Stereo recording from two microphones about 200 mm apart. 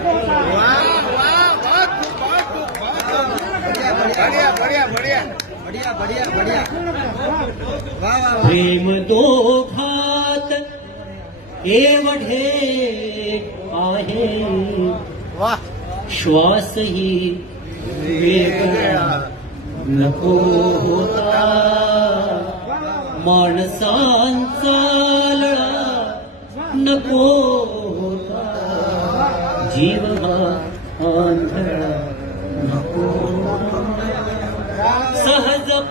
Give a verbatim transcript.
प्रेम दो घात एवढे आहे श्वास ही वेगळा नको होता माणसांचा लढा नको होता जीव हा आंधळा नको सहज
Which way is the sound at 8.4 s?
40° left (ahead or behind).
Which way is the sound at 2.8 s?
55° right (ahead or behind).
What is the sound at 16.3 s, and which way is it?
Speech, 40° left (ahead or behind).